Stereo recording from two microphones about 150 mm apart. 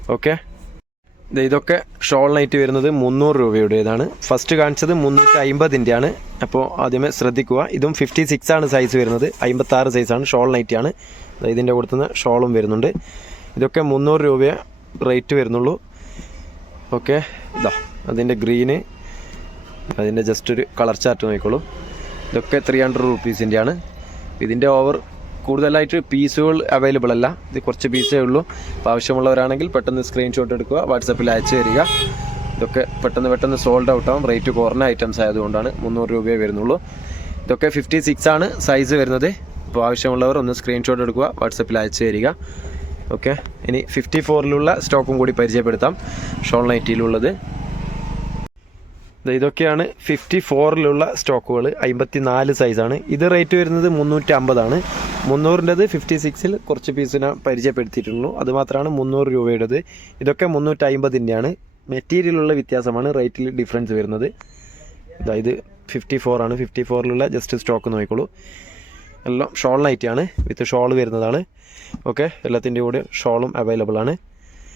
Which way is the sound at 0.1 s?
5° right (ahead or behind).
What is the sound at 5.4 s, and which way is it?
Speech, centre (ahead or behind).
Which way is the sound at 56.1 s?
25° right (ahead or behind).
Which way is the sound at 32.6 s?
20° right (ahead or behind).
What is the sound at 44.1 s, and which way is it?
Speech, centre (ahead or behind).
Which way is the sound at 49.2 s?
10° right (ahead or behind).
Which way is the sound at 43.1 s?
15° right (ahead or behind).